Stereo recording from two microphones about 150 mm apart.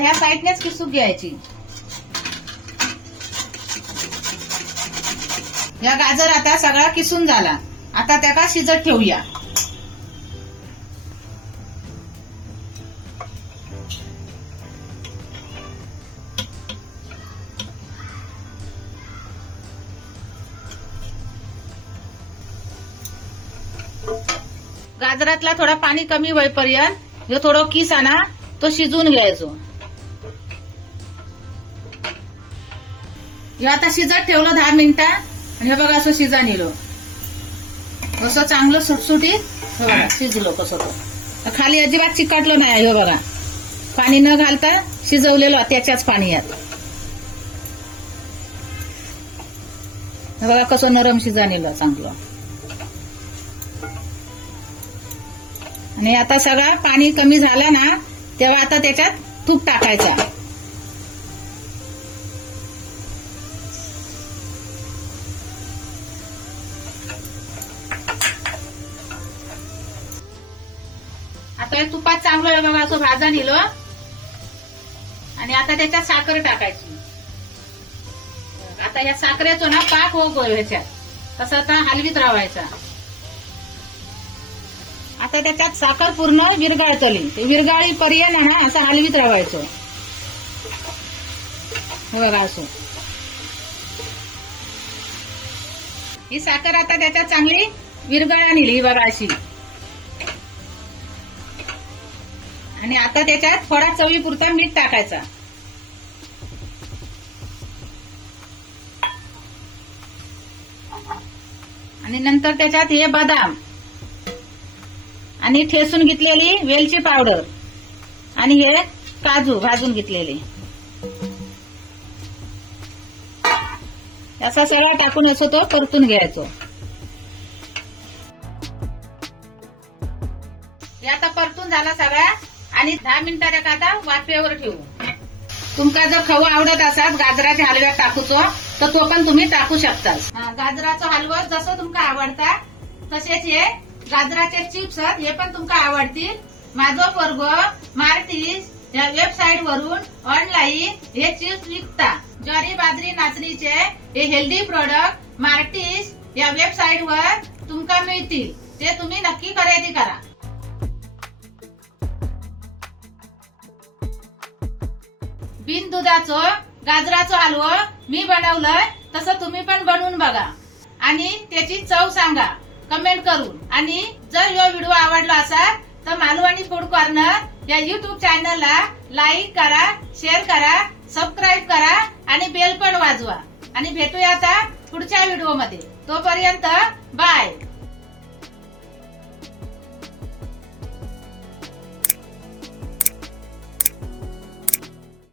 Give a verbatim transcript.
ह्या साईडनेच किसूक घ्यायची. या गाजर आता सगळा किसून झाला. आता त्याला शिजत ठेवूया. गाजरातला थोडा पाणी कमी होईपर्यंत जो थोडो किस आणा तो शिजून घ्यायचो. आता शिजत ठेवलं दहा मिनिटं आणि हे बघा असं शिजा नेलो. असं चांगलं सुटसुटीत बघा शिजलो कसं. तो खाली अजिबात चिकटलं नाही. हे बघा पाणी न घालता शिजवलेलं त्याच्याच पाण्यात. बघा कसं नरम शिजा नेलं चांगलं. आणि आता सगळा पाणी कमी झालं ना तेव्हा आता त्याच्यात तूप टाकायचा. आता तुपात चांगलं बघा असं भाजा नेलं आणि आता त्याच्यात साखर टाकायची. आता या साखरेचा ना पाक हो ह्याच्यात तसं आता हलवीत राहायचा. आता त्याच्यात साखर पूर्ण विरघळतली. विरघळी पर्यंत ना असं हलवीत राहायचं. बघा असं ही साखर आता त्याच्यात चांगली विरघळा नेली बघा अशी. आणि आता त्याच्यात थोडा चवीपुरता मीठ टाकायचा. आणि नंतर त्याच्यात हे बदाम आणि ठेसून घेतलेली वेलची पावडर आणि हे काजू भाजून घेतलेले असा सगळा टाकून असं तो परतून घ्यायचो. हे आता परतून झाला सगळा आणि दहा मिनिटाच्या आता वाफेवर ठेवू. तुमका जर खवा आवडत असाल गाजराच्या हलव्यात टाकूचो तर तो पण तुम्ही टाकू शकता. गाजराचा हलवा जसं तुमका आवडता तसेच हे गाजराचे चिप्स हे पण तुमका आवडतील. माझो पोरगो मार्टीस या वेबसाईट वरून ऑनलाईन हे चिप्स विकता. ज्वारी बाजरी नाचणीचे हे हेल्दी प्रोडक्ट मार्टीस या वेबसाईट वर तुमका मिळतील. ते तुम्ही नक्की खरेदी करा. बिन दुधाचो गाजराचो हलवो मी बनवलंय तसं तुम्ही पण बनवून बघा आणि त्याची चव सांगा कमेंट करून. आणि जर हा व्हिडिओ आवडला असेल तर मालवणी फूड कॉर्नर या युट्यूब चॅनलला लाईक करा, शेअर करा, सबस्क्राईब करा आणि बेल पण वाजवा. आणि भेटूया आता पुढच्या व्हिडिओमध्ये. तोपर्यंत बाय.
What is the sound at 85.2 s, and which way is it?
Speech, 40° left (ahead or behind).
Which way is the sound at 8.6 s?
65° right (ahead or behind).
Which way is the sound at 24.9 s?
30° left (ahead or behind).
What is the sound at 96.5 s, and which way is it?
A woman's voice, 90° left.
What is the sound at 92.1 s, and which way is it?
A woman's voice, 65° left (ahead or behind).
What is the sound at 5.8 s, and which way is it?
A woman's voice, 85° right.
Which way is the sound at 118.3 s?
40° left (ahead or behind).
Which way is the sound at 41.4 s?
90° right.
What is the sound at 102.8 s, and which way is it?
A woman's voice, 90° left.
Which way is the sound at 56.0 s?
80° right.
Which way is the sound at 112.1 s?
30° left (ahead or behind).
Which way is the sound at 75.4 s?
90° left.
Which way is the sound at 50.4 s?
90° right.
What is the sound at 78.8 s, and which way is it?
Speech, 90° left.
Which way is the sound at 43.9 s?
90° right.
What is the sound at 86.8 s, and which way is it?
A woman's voice, 55° left (ahead or behind).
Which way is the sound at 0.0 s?
65° left (ahead or behind).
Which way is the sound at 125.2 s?
75° left (ahead or behind).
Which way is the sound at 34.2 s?
90° right.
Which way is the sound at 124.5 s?
55° left (ahead or behind).